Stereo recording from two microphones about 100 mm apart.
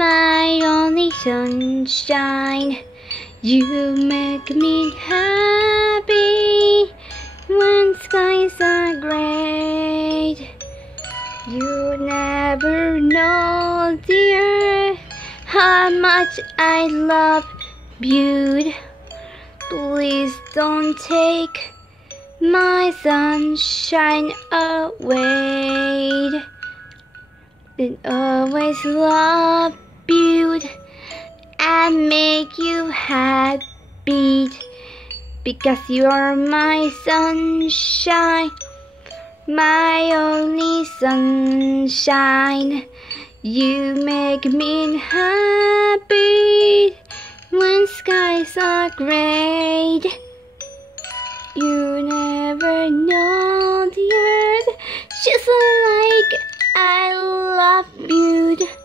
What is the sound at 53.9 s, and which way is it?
Female singing, 15° left (ahead or behind).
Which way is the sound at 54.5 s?
15° left (ahead or behind).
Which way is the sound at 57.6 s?
45° right (ahead or behind).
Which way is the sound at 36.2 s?
20° left (ahead or behind).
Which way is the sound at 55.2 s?
40° right (ahead or behind).